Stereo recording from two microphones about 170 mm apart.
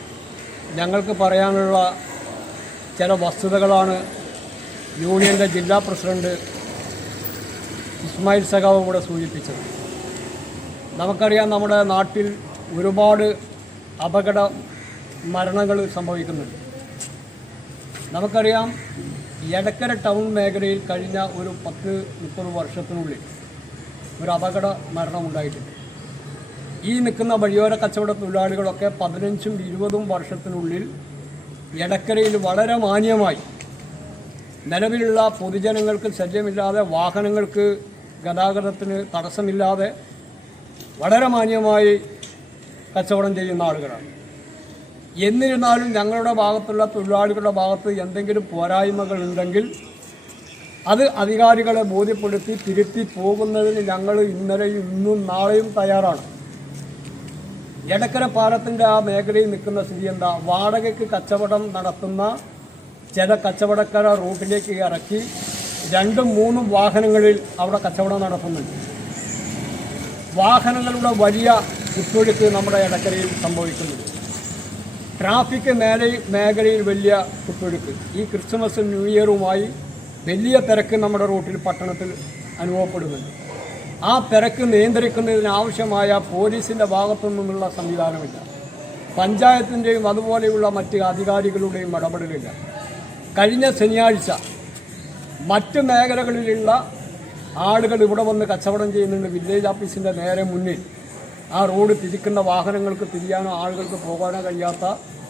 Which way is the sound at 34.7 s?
5° right (ahead or behind).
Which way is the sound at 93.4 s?
5° right (ahead or behind).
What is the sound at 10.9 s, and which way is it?
Speech, 5° right (ahead or behind).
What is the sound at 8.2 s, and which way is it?
Speech, 5° right (ahead or behind).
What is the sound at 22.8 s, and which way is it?
A man's voice, 10° right (ahead or behind).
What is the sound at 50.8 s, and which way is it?
A man's voice, 5° right (ahead or behind).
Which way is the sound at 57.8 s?
15° right (ahead or behind).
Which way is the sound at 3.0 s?
Centre (ahead or behind).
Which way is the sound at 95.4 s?
5° right (ahead or behind).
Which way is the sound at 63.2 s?
15° right (ahead or behind).